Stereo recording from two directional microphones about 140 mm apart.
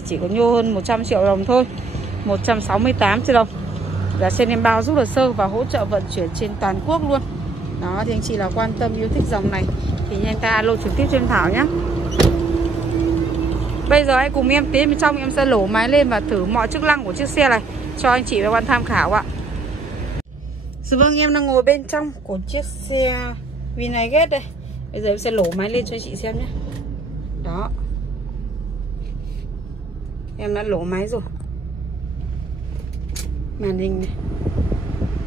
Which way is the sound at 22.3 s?
45° left (ahead or behind).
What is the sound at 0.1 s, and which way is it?
Speech, 10° right (ahead or behind).